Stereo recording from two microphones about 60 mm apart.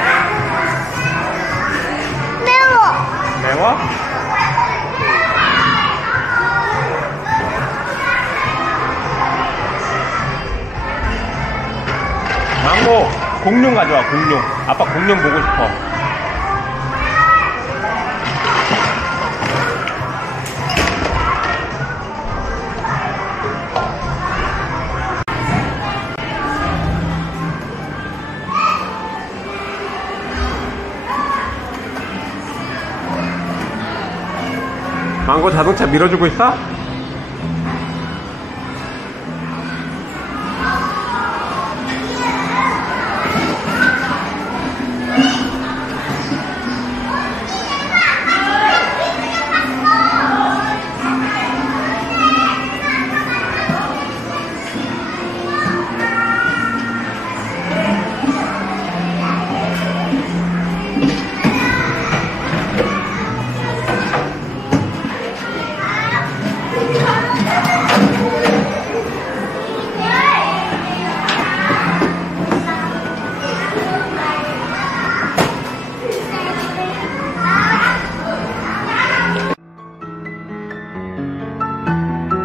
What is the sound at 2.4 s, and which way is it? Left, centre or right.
Music, centre.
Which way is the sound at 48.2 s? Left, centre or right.
Centre.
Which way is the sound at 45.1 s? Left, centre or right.
Centre.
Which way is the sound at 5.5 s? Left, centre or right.
Centre.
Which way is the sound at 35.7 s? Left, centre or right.
Right.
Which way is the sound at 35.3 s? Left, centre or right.
Right.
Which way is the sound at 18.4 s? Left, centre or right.
Centre.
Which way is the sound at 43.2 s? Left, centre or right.
Centre.